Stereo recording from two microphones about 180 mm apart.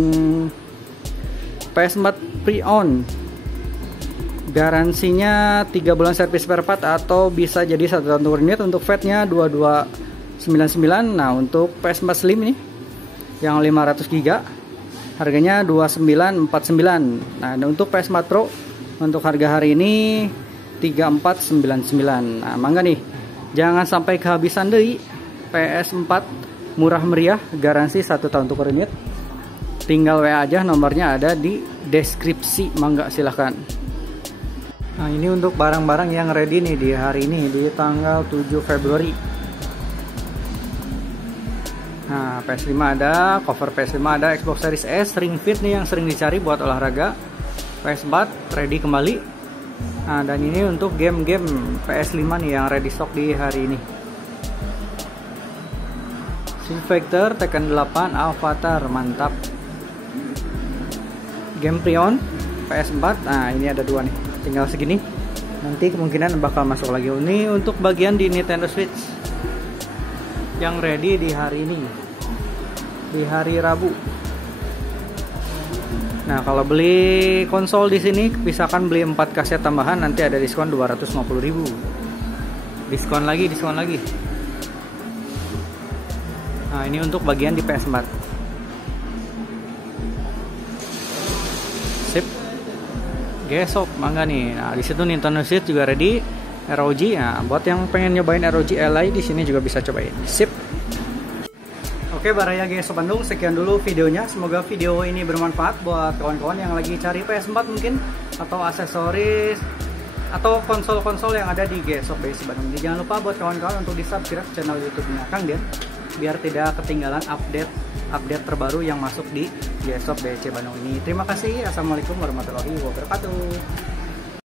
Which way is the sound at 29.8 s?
5° right (ahead or behind).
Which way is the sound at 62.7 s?
Centre (ahead or behind).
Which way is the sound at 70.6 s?
5° right (ahead or behind).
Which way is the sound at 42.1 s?
Centre (ahead or behind).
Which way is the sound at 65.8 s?
15° right (ahead or behind).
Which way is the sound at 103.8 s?
Centre (ahead or behind).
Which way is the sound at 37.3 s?
20° right (ahead or behind).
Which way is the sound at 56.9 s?
5° right (ahead or behind).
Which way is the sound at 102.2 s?
Centre (ahead or behind).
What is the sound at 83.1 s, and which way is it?
Speech, 5° right (ahead or behind).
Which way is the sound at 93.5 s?
Centre (ahead or behind).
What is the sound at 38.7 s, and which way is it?
Speech, centre (ahead or behind).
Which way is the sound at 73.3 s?
15° right (ahead or behind).